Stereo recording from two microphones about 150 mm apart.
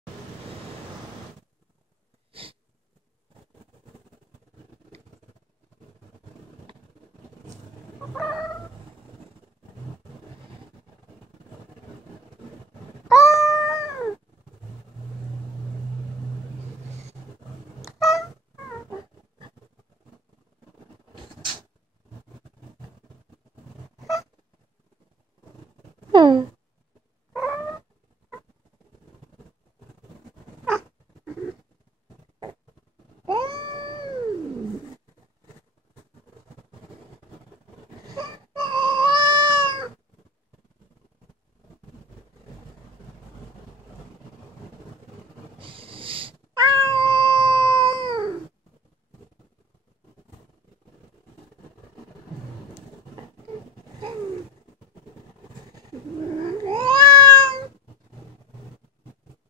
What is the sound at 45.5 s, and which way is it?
Cat, 35° right (ahead or behind).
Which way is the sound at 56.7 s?
35° right (ahead or behind).